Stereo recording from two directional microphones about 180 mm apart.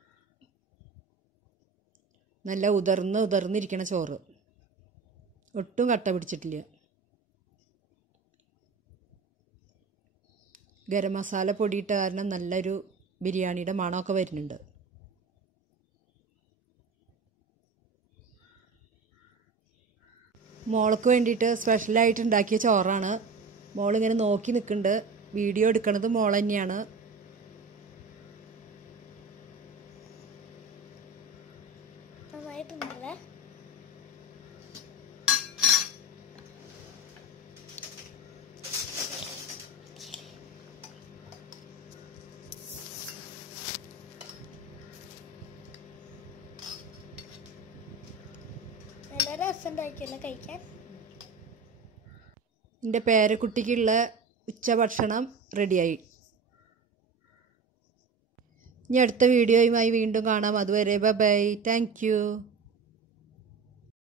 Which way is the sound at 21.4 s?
45° right (ahead or behind).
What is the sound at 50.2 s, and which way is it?
A woman's voice, 5° left (ahead or behind).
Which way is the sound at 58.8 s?
45° right (ahead or behind).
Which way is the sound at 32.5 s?
Centre (ahead or behind).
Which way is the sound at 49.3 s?
10° left (ahead or behind).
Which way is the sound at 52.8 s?
45° right (ahead or behind).